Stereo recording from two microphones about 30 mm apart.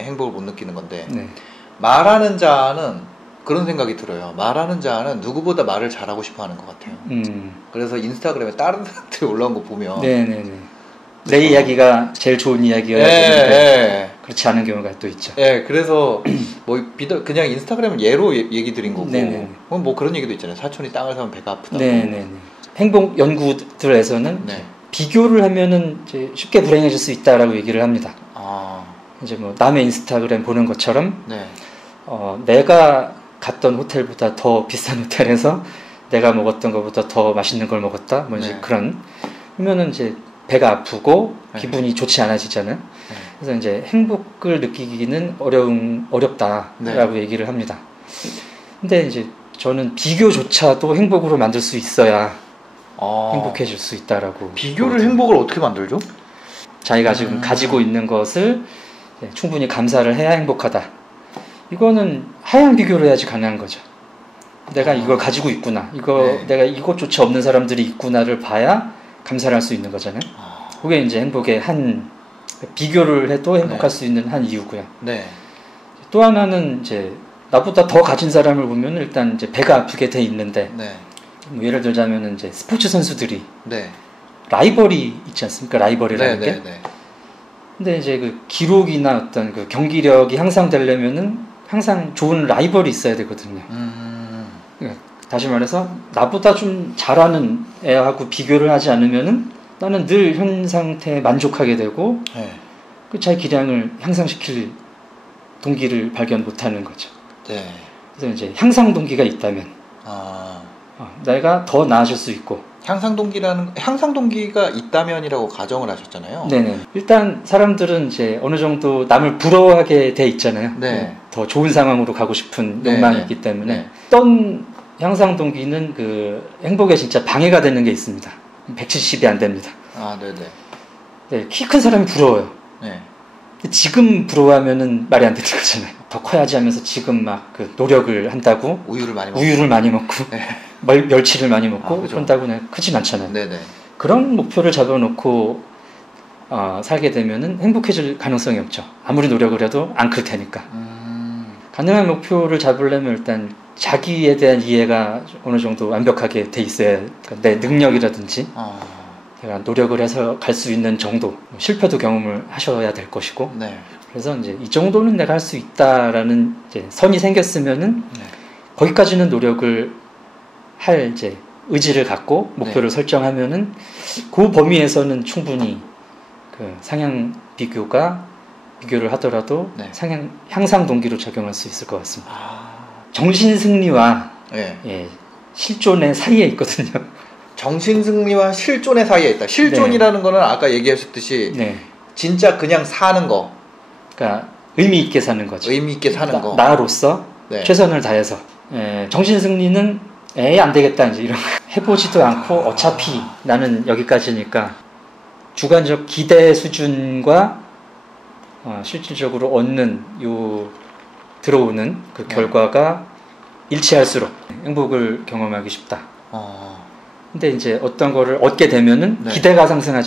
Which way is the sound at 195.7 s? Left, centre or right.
Left.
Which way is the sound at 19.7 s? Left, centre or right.
Left.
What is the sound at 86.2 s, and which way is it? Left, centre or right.
Speech, left.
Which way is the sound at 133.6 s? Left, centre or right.
Right.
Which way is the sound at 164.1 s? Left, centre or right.
Centre.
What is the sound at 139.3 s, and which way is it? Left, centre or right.
Speech, centre.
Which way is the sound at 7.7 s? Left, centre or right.
Left.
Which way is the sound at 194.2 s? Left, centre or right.
Right.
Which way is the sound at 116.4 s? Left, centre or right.
Centre.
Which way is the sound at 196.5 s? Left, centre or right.
Right.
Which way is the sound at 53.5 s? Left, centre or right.
Right.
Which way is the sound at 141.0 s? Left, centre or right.
Right.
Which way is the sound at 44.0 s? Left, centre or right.
Centre.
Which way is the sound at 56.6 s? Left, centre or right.
Right.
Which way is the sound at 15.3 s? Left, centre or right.
Centre.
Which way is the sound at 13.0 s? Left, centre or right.
Left.